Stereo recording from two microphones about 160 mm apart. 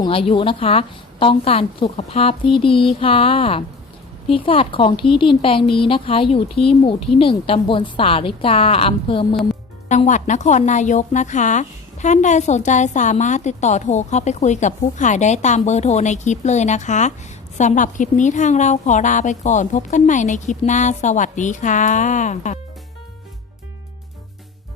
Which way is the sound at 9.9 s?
50° left (ahead or behind).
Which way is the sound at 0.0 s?
35° left (ahead or behind).